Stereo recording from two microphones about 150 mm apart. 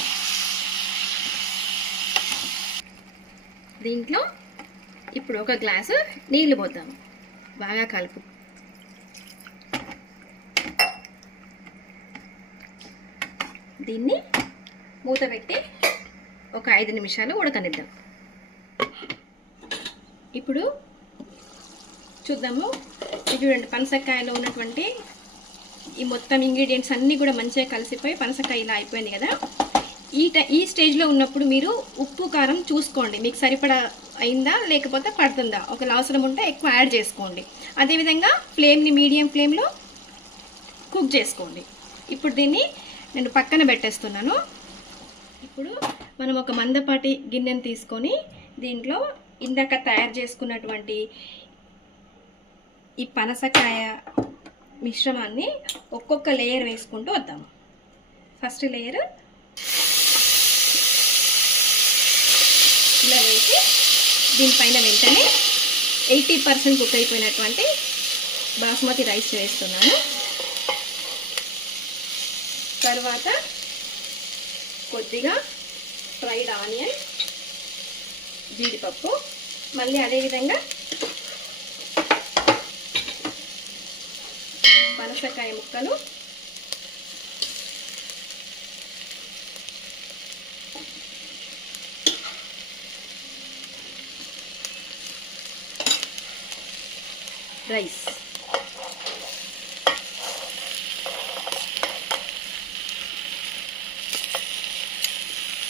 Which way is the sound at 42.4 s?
90° left.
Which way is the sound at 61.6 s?
5° left (ahead or behind).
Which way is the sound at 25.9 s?
90° left.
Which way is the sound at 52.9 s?
65° left (ahead or behind).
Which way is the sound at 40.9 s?
90° left.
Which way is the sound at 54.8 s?
85° left.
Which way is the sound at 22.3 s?
90° left.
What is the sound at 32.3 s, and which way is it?
Speech, 80° left.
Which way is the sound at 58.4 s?
90° left.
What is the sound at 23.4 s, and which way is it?
Speech, 90° left.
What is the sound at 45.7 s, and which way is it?
A woman's voice, 90° left.